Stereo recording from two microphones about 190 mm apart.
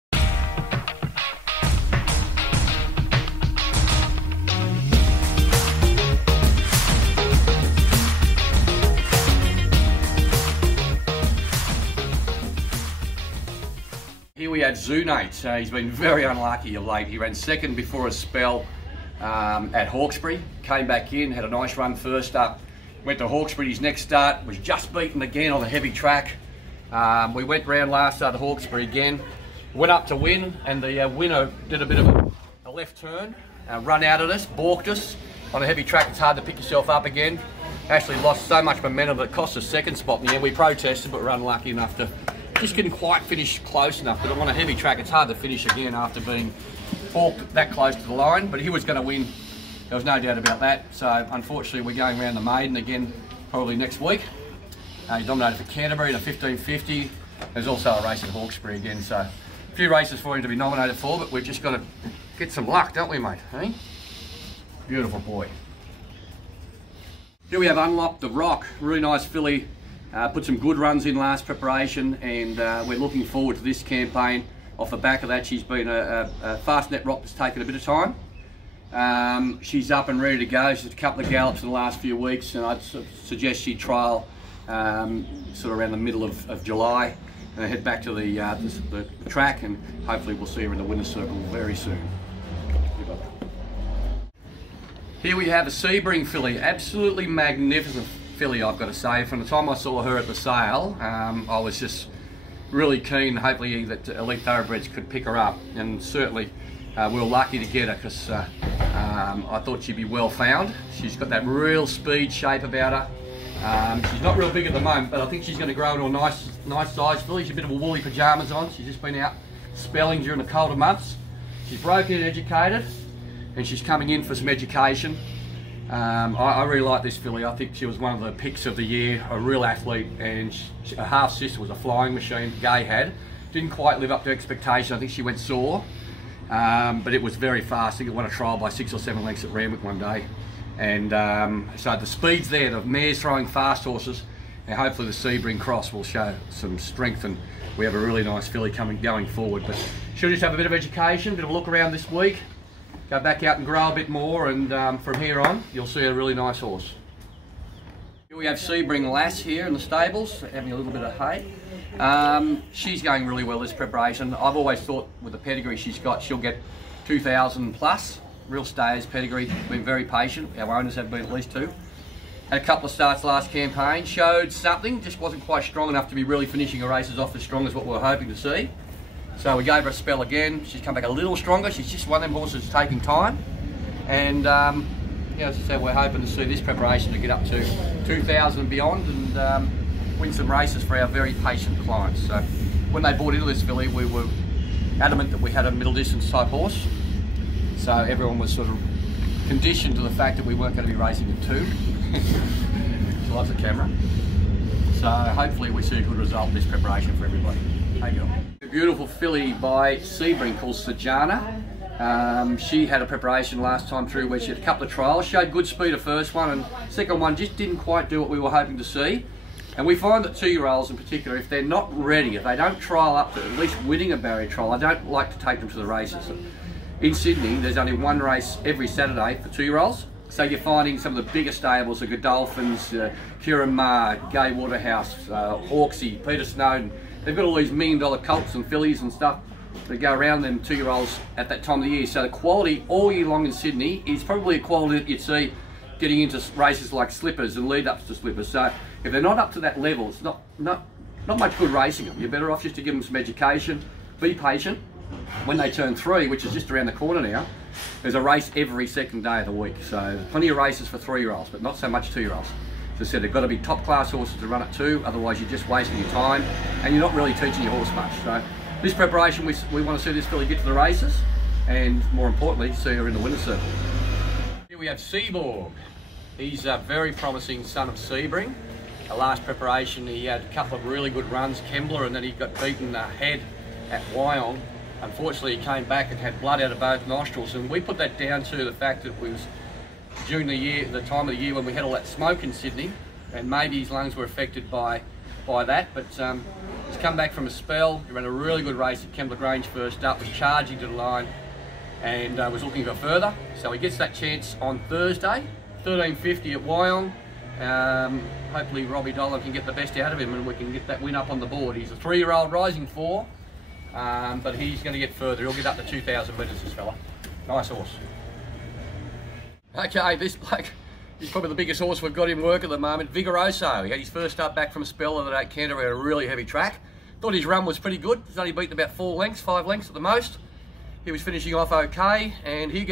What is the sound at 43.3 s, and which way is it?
Speech, 55° left (ahead or behind).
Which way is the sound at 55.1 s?
5° left (ahead or behind).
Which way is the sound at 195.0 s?
15° left (ahead or behind).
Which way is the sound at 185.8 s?
30° left (ahead or behind).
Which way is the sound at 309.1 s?
Centre (ahead or behind).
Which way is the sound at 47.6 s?
5° left (ahead or behind).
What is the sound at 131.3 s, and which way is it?
Speech, 10° right (ahead or behind).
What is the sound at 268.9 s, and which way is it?
Speech, 5° right (ahead or behind).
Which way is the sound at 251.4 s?
5° right (ahead or behind).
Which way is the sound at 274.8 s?
5° right (ahead or behind).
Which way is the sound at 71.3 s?
5° right (ahead or behind).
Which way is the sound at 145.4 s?
5° right (ahead or behind).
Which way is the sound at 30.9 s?
20° left (ahead or behind).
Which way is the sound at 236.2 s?
10° right (ahead or behind).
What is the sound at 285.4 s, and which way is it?
Speech, centre (ahead or behind).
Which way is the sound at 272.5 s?
5° right (ahead or behind).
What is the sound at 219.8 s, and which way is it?
A man's voice, 5° right (ahead or behind).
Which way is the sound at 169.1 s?
5° left (ahead or behind).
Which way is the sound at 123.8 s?
15° left (ahead or behind).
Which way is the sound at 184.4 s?
25° left (ahead or behind).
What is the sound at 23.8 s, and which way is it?
Speech, centre (ahead or behind).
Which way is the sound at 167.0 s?
5° left (ahead or behind).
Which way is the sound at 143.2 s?
10° left (ahead or behind).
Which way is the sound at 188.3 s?
15° left (ahead or behind).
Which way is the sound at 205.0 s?
20° left (ahead or behind).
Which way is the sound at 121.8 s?
10° left (ahead or behind).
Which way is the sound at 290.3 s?
Centre (ahead or behind).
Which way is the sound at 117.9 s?
15° left (ahead or behind).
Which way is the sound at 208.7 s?
Centre (ahead or behind).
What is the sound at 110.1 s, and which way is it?
Speech, 5° left (ahead or behind).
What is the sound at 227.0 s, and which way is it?
A man's voice, 5° right (ahead or behind).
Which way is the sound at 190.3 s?
10° left (ahead or behind).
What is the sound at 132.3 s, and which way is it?
Speech, 10° left (ahead or behind).